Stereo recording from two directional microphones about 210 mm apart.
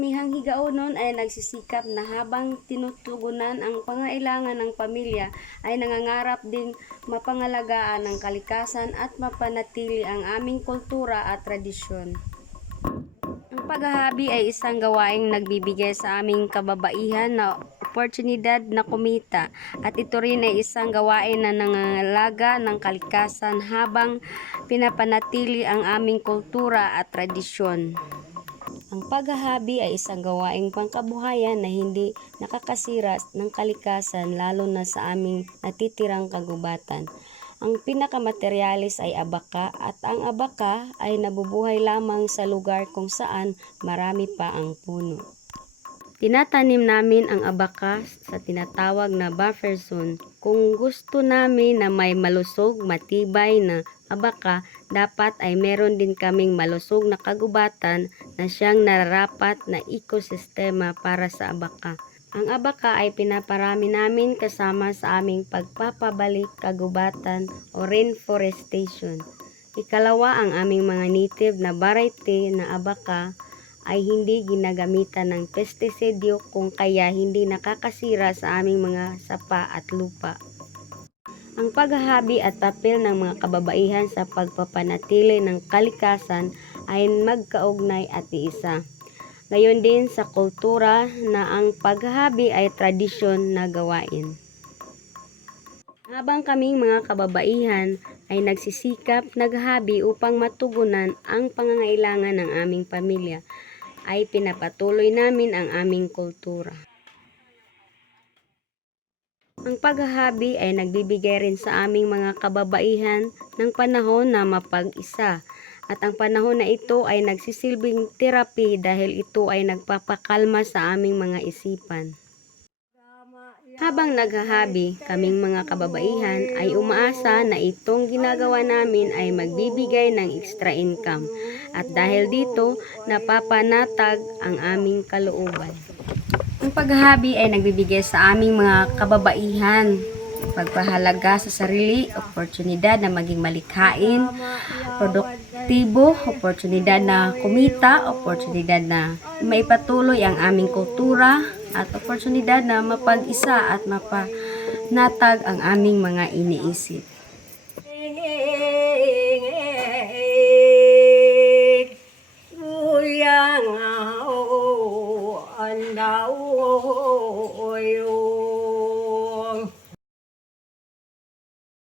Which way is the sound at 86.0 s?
55° left (ahead or behind).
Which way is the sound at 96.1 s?
40° left (ahead or behind).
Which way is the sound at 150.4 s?
5° right (ahead or behind).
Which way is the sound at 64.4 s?
50° left (ahead or behind).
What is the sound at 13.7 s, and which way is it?
Speech, 50° left (ahead or behind).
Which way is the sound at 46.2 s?
55° left (ahead or behind).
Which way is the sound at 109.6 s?
50° left (ahead or behind).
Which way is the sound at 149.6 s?
5° right (ahead or behind).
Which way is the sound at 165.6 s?
5° left (ahead or behind).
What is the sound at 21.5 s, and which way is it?
Speech, 55° left (ahead or behind).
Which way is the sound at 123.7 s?
45° left (ahead or behind).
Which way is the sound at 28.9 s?
30° right (ahead or behind).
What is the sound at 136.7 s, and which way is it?
A woman's voice, 5° right (ahead or behind).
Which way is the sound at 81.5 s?
55° left (ahead or behind).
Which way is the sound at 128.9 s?
50° left (ahead or behind).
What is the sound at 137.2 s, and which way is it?
A woman's voice, 25° right (ahead or behind).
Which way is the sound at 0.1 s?
40° left (ahead or behind).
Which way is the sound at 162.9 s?
5° left (ahead or behind).